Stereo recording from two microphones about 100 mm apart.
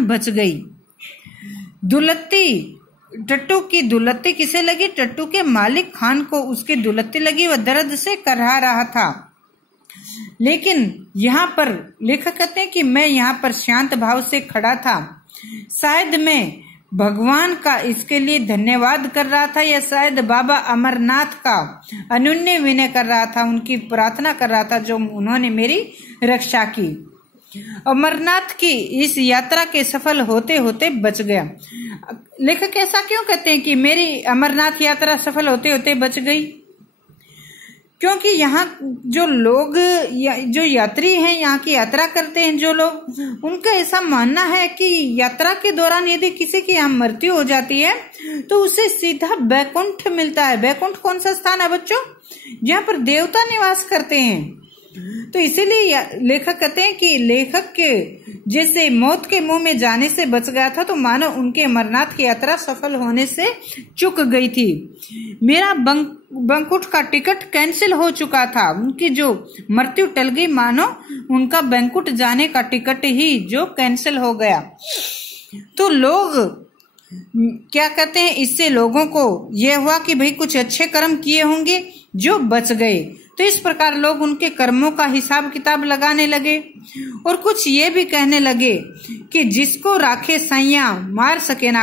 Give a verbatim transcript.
बच गई। दुलत्ती, टट्टू की दुलत्ती किसे लगी? टट्टू के मालिक खान को उसकी दुलत्ती लगी, वह दर्द से करहा रहा था। लेकिन यहाँ पर लेखक कहते हैं कि मैं यहाँ पर शांत भाव से खड़ा था। शायद मैं भगवान का इसके लिए धन्यवाद कर रहा था या शायद बाबा अमरनाथ का अनुन्य विनय कर रहा था, उनकी प्रार्थना कर रहा था जो उन्होंने मेरी रक्षा की। अमरनाथ की इस यात्रा के सफल होते होते बच गया। लेखक ऐसा क्यों कहते हैं कि मेरी अमरनाथ यात्रा सफल होते होते बच गई? क्योंकि यहाँ जो लोग या, जो यात्री हैं, यहाँ की यात्रा करते हैं जो लोग, उनका ऐसा मानना है कि यात्रा के दौरान यदि किसी की यहाँ मृत्यु हो जाती है तो उसे सीधा बैकुंठ मिलता है। बैकुंठ कौन सा स्थान है बच्चों? जहाँ पर देवता निवास करते हैं। तो इसीलिए लेखक कहते हैं कि लेखक के जैसे मौत के मुंह में जाने से बच गया था तो मानो उनके अमरनाथ की यात्रा सफल होने से चूक गई थी। मेरा बैंकुट का टिकट कैंसिल हो चुका था। उनकी जो मृत्यु टल गई, मानो उनका बैंकुट जाने का टिकट ही जो कैंसिल हो गया। तो लोग क्या कहते हैं, इससे लोगों को यह हुआ कि भाई कुछ अच्छे कर्म किए होंगे जो बच गए। तो इस प्रकार लोग उनके कर्मों का हिसाब किताब लगाने लगे और कुछ ये भी कहने लगे कि जिसको राखे सैया मार सके ना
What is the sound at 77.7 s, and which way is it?
A woman's voice, 5° left (ahead or behind).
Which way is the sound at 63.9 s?
10° left (ahead or behind).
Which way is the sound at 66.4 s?
20° left (ahead or behind).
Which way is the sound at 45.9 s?
20° left (ahead or behind).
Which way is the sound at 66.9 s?
5° left (ahead or behind).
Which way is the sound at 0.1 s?
15° left (ahead or behind).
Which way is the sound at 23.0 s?
20° left (ahead or behind).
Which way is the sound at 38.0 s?
20° left (ahead or behind).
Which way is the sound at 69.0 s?
15° left (ahead or behind).